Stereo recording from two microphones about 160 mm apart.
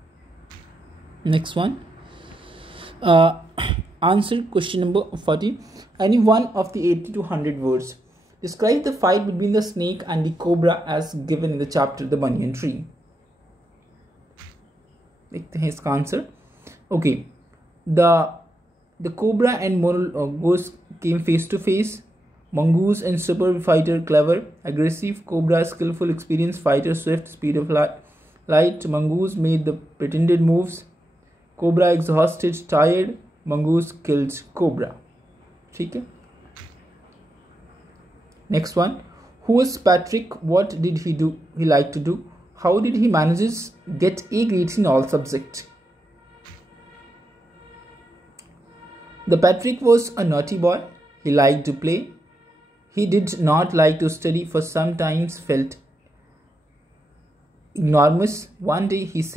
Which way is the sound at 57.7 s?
15° right (ahead or behind).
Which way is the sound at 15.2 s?
20° right (ahead or behind).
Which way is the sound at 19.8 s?
15° right (ahead or behind).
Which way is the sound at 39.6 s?
20° right (ahead or behind).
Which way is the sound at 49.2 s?
20° right (ahead or behind).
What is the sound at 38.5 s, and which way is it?
Speech, 20° right (ahead or behind).